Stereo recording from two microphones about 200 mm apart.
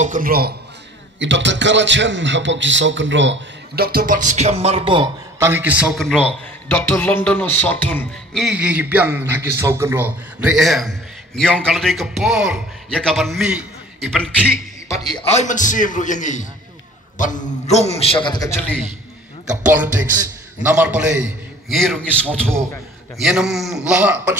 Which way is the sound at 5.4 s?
10° right (ahead or behind).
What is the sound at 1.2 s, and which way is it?
A man's voice, 65° right (ahead or behind).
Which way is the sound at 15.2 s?
35° left (ahead or behind).